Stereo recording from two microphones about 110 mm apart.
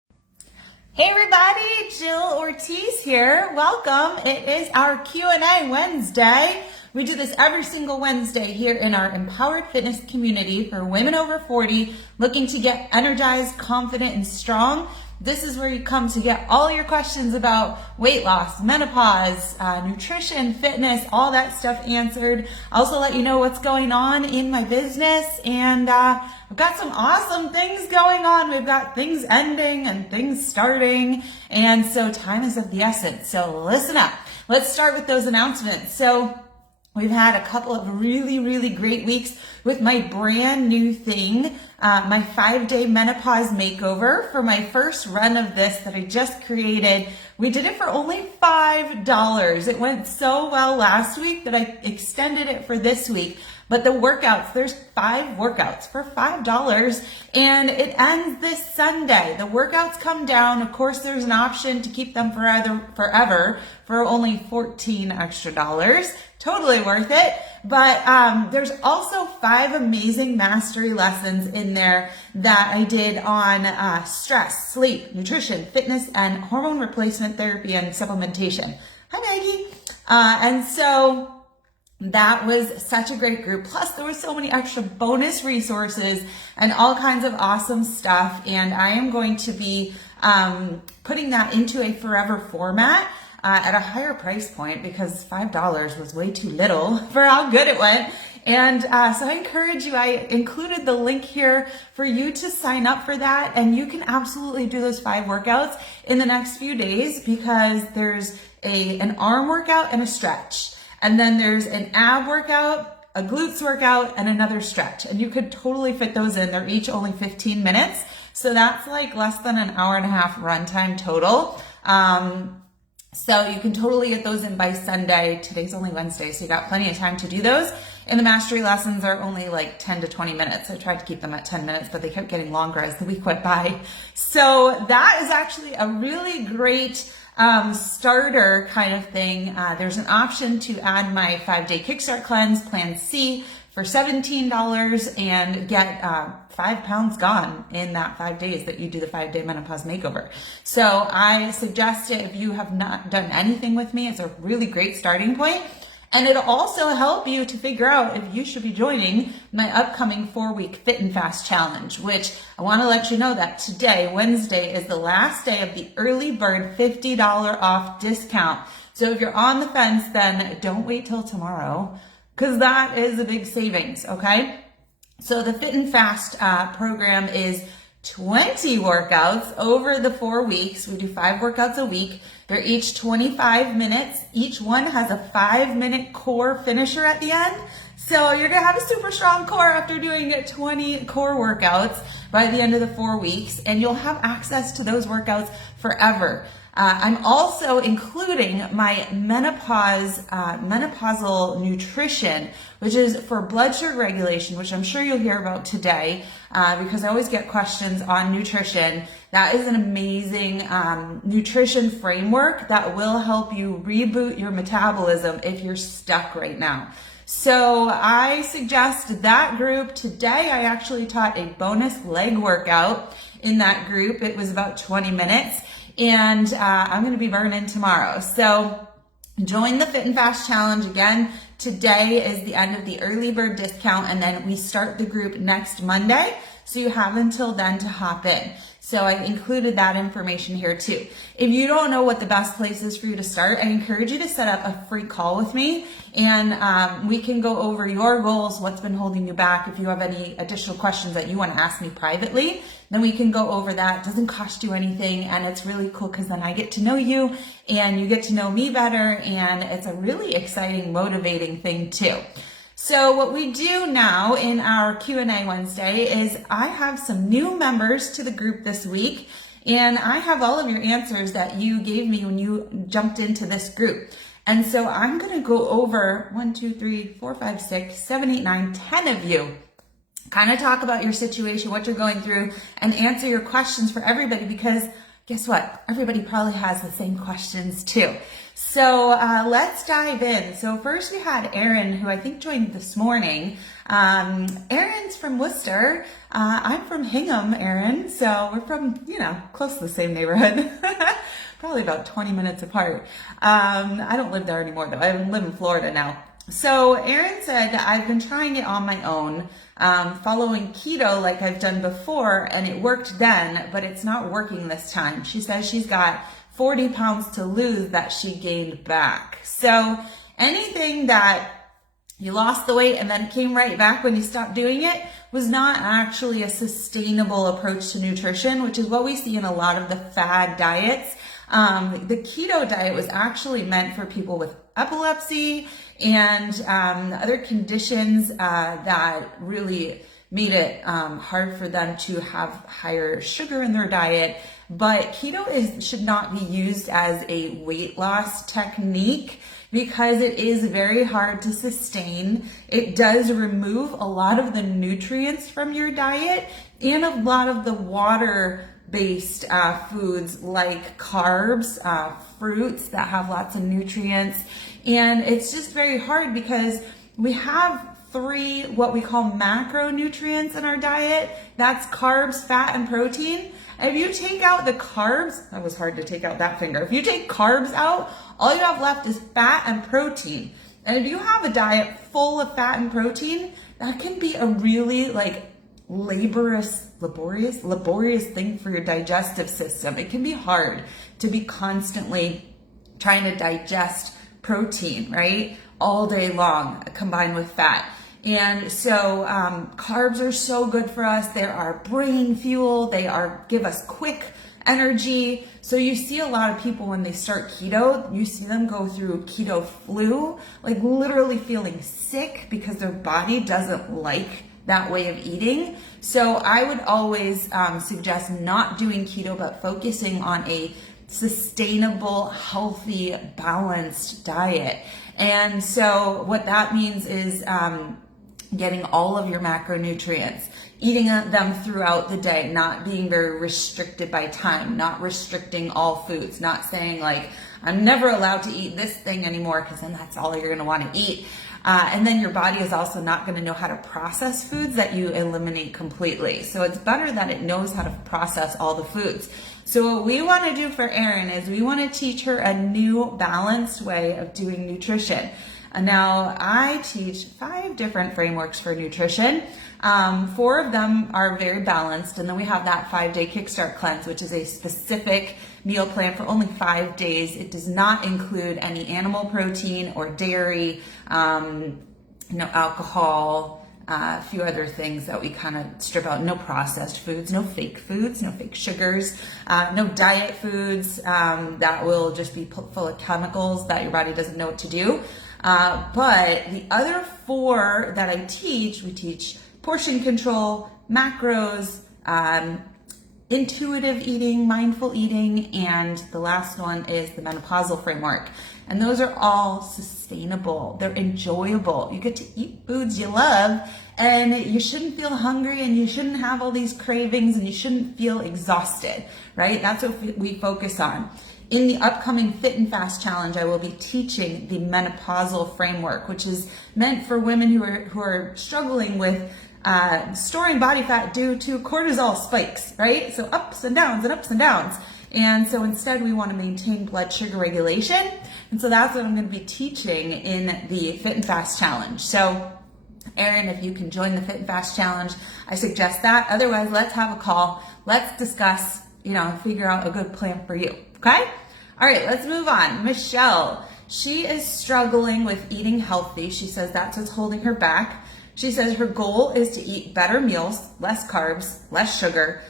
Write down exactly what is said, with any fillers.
Hey everybody, Jill Ortiz here. Welcome. It is our Q and A Wednesday. We do this every single Wednesday here in our Empowered Fitness community for women over forty looking to get energized, confident, and strong. This is where you come to get all your questions about weight loss, menopause, uh, nutrition, fitness, all that stuff answered. I also let you know what's going on in my business, and uh, I've got some awesome things going on. We've got things ending and things starting, and so time is of the essence. So listen up. Let's start with those announcements. So we've had a couple of really, really great weeks with my brand new thing, uh, my five-day menopause makeover for my first run of this that I just created. We did it for only five dollars. It went so well last week that I extended it for this week. But the workouts, there's five workouts for five dollars, and it ends this Sunday. The workouts come down. Of course, there's an option to keep them forever, forever for only fourteen extra dollars. Totally worth it. But um, there's also five amazing mastery lessons in there that I did on uh, stress, sleep, nutrition, fitness, and hormone replacement therapy and supplementation. Hi, Maggie. Uh, and so that was such a great group. Plus, there was so many extra bonus resources and all kinds of awesome stuff. And I am going to be um, putting that into a forever format uh, at a higher price point because five dollars was way too little for how good it went. And uh, so I encourage you, I included the link here for you to sign up for that. And you can absolutely do those five workouts in the next few days because there's a an arm workout and a stretch. And then there's an ab workout, a glutes workout, and another stretch. And you could totally fit those in. They're each only fifteen minutes. So that's like less than an hour and a half runtime total. Um, so you can totally get those in by Sunday. Today's only Wednesday, so you got plenty of time to do those. And the mastery lessons are only like ten to twenty minutes. I tried to keep them at ten minutes, but they kept getting longer as the week went by. So that is actually a really great Um, starter kind of thing. Uh, there's an option to add my five-day Kickstart Cleanse Plan C for seventeen dollars and get uh, five pounds gone in that five days that you do the five-day menopause makeover. So I suggest it if you have not done anything with me. It's a really great starting point. And it'll also help you to figure out if you should be joining my upcoming four-week Fit and Fast Challenge, which I want to let you know that today, Wednesday, is the last day of the early bird fifty dollars off discount. So if you're on the fence, then don't wait till tomorrow because that is a big savings, okay? So the Fit and Fast uh, program is twenty workouts over the four weeks. We do five workouts a week. They're each twenty-five minutes. Each one has a five minute core finisher at the end. So you're gonna have a super strong core after doing twenty core workouts by the end of the four weeks. And you'll have access to those workouts forever. Uh, I'm also including my menopause, uh, menopausal nutrition, which is for blood sugar regulation, which I'm sure you'll hear about today, uh, because I always get questions on nutrition. That is an amazing um, nutrition framework that will help you reboot your metabolism if you're stuck right now. So I suggest that group. Today, I actually taught a bonus leg workout in that group. It was about twenty minutes. And uh, I'm going to be burning tomorrow. So join the Fit and Fast Challenge. Again, today is the end of the early bird discount, and then we start the group next Monday. So you have until then to hop in. So I included that information here too. If you don't know what the best place is for you to start, I encourage you to set up a free call with me, and um, we can go over your goals, what's been holding you back. If you have any additional questions that you want to ask me privately, then we can go over that. It doesn't cost you anything, and it's really cool because then I get to know you and you get to know me better, and it's a really exciting, motivating thing too. So what we do now in our Q and A Wednesday is I have some new members to the group this week, and I have all of your answers that you gave me when you jumped into this group. And so I'm going to go over one, two, three, four, five, six, seven, eight, nine, ten of you kind of talk about your situation, what you're going through, and answer your questions for everybody, because guess what? Everybody probably has the same questions too. So uh, let's dive in. So first we had Erin, who I think joined this morning. Um, Erin's from Worcester. Uh, I'm from Hingham, Erin. So we're from, you know, close to the same neighborhood. Probably about twenty minutes apart. Um, I don't live there anymore though. I live in Florida now. So Erin said, I've been trying it on my own, um, following keto like I've done before, and it worked then, but it's not working this time. She says she's got forty pounds to lose that she gained back. So anything that you lost the weight and then came right back when you stopped doing it was not actually a sustainable approach to nutrition, which is what we see in a lot of the fad diets. Um, the keto diet was actually meant for people with epilepsy and um, other conditions uh, that really made it um, hard for them to have higher sugar in their diet. But keto is should not be used as a weight loss technique because it is very hard to sustain. It does remove a lot of the nutrients from your diet and a lot of the water based uh, foods like carbs, uh, fruits that have lots of nutrients. And it's just very hard because we have three, what we call macronutrients in our diet. That's carbs, fat, and protein. If you take out the carbs, that was hard to take out that finger. If you take carbs out, all you have left is fat and protein. And if you have a diet full of fat and protein, that can be a really like laborious, laborious, laborious thing for your digestive system. It can be hard to be constantly trying to digest protein, right? All day long combined with fat. And so um, carbs are so good for us. They're our brain fuel. They are give us quick energy. So you see a lot of people when they start keto, you see them go through keto flu, like literally feeling sick because their body doesn't like that way of eating. So I would always um, suggest not doing keto, but focusing on a sustainable, healthy, balanced diet. And so what that means is um, getting all of your macronutrients, eating them throughout the day, not being very restricted by time, not restricting all foods, not saying like, I'm never allowed to eat this thing anymore, because then that's all you're going to want to eat. Uh, and then your body is also not going to know how to process foods that you eliminate completely. So it's better that it knows how to process all the foods. So what we want to do for Erin is we want to teach her a new balanced way of doing nutrition. And now I teach five different frameworks for nutrition. Um, four of them are very balanced. And then we have that five-day Kickstart Cleanse, which is a specific meal plan for only five days. It does not include any animal protein or dairy, um, no alcohol, uh, a few other things that we kind of strip out. No processed foods, no fake foods, no fake sugars, uh, no diet foods um, that will just be full of chemicals that your body doesn't know what to do. Uh, but the other four that I teach, we teach portion control, macros, um, intuitive eating, mindful eating, and the last one is the menopausal framework. And those are all sustainable. They're enjoyable. You get to eat foods you love, and you shouldn't feel hungry, and you shouldn't have all these cravings, and you shouldn't feel exhausted, right? That's what we focus on. In the upcoming Fit and Fast Challenge, I will be teaching the menopausal framework, which is meant for women who are who are struggling with uh, storing body fat due to cortisol spikes, right? So ups and downs and ups and downs. And so instead, we want to maintain blood sugar regulation. And so that's what I'm going to be teaching in the Fit and Fast Challenge. So Erin, if you can join the Fit and Fast Challenge, I suggest that. Otherwise, let's have a call. Let's discuss, you know, figure out a good plan for you. Okay? All right, let's move on. Michelle, she is struggling with eating healthy. She says that's what's holding her back. She says her goal is to eat better meals, less carbs, less sugar,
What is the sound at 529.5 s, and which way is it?
A woman's voice, 35° left (ahead or behind).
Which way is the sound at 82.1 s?
40° left (ahead or behind).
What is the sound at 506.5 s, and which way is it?
A woman's voice, 35° left (ahead or behind).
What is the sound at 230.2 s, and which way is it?
Speech, 40° left (ahead or behind).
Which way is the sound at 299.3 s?
35° left (ahead or behind).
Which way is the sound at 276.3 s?
35° left (ahead or behind).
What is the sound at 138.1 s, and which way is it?
A woman's voice, 40° left (ahead or behind).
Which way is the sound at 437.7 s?
35° left (ahead or behind).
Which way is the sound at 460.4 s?
35° left (ahead or behind).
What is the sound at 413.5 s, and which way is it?
A woman's voice, 35° left (ahead or behind).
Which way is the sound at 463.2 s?
25° left (ahead or behind).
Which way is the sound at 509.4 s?
25° left (ahead or behind).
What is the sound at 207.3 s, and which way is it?
A woman's voice, 35° left (ahead or behind).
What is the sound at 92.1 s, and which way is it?
A woman's voice, 40° left (ahead or behind).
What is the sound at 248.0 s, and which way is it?
Speech, 40° left (ahead or behind).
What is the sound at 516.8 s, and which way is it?
A woman's voice, 30° left (ahead or behind).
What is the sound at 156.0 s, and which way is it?
A woman's voice, 40° left (ahead or behind).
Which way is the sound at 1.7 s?
30° left (ahead or behind).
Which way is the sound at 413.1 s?
20° left (ahead or behind).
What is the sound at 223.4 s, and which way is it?
Speech, 35° left (ahead or behind).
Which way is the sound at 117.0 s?
30° left (ahead or behind).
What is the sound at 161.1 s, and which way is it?
A woman's voice, 35° left (ahead or behind).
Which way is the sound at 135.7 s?
40° left (ahead or behind).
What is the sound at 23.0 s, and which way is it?
A woman's voice, 35° left (ahead or behind).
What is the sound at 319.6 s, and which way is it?
Speech, 25° left (ahead or behind).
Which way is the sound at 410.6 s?
35° left (ahead or behind).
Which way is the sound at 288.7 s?
35° left (ahead or behind).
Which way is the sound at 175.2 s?
40° left (ahead or behind).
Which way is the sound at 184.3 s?
35° left (ahead or behind).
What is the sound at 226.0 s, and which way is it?
A woman's voice, 40° left (ahead or behind).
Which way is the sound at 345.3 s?
35° left (ahead or behind).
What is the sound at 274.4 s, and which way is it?
Speech, 35° left (ahead or behind).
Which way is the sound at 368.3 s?
35° left (ahead or behind).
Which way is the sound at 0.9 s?
50° left (ahead or behind).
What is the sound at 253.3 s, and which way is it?
Speech, 35° left (ahead or behind).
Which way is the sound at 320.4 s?
35° left (ahead or behind).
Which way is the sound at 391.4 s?
35° left (ahead or behind).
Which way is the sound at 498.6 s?
35° left (ahead or behind).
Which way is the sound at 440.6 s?
30° left (ahead or behind).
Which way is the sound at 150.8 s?
35° left (ahead or behind).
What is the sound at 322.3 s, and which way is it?
A woman's voice, 40° left (ahead or behind).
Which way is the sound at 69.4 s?
35° left (ahead or behind).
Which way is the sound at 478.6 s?
35° left (ahead or behind).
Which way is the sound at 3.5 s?
35° left (ahead or behind).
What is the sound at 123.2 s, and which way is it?
A woman's voice, 40° left (ahead or behind).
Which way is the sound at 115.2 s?
35° left (ahead or behind).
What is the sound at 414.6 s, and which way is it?
A woman's voice, 35° left (ahead or behind).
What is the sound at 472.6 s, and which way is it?
A woman's voice, 30° left (ahead or behind).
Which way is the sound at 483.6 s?
30° left (ahead or behind).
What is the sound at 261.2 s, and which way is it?
Speech, 35° left (ahead or behind).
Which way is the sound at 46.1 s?
35° left (ahead or behind).